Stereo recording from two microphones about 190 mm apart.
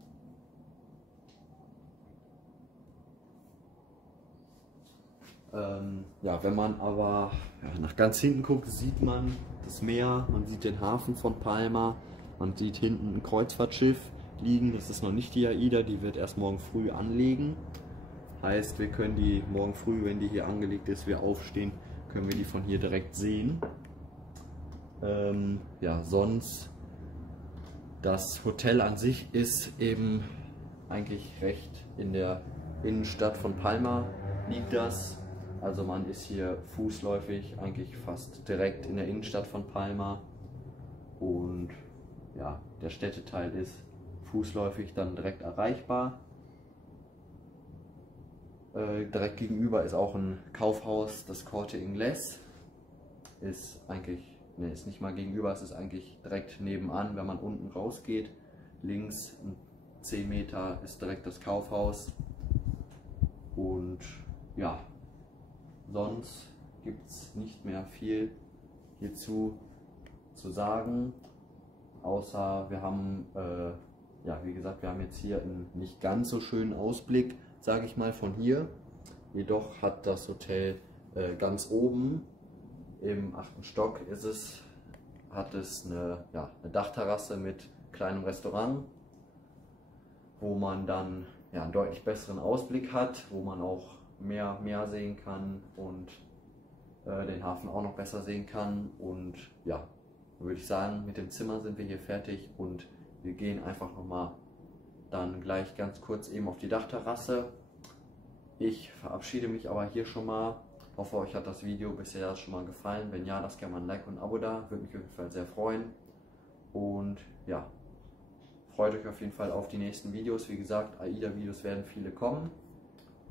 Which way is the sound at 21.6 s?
50° right (ahead or behind).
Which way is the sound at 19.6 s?
55° right (ahead or behind).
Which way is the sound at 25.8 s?
50° right (ahead or behind).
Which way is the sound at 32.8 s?
15° right (ahead or behind).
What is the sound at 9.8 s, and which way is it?
Speech, 45° right (ahead or behind).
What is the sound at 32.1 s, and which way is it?
Speech, 30° right (ahead or behind).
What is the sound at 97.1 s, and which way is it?
A man's voice, 15° right (ahead or behind).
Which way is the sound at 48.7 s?
10° right (ahead or behind).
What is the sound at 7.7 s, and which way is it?
Speech, 55° right (ahead or behind).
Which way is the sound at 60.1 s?
5° left (ahead or behind).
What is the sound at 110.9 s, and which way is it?
Speech, centre (ahead or behind).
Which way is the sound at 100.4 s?
Centre (ahead or behind).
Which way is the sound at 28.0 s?
50° right (ahead or behind).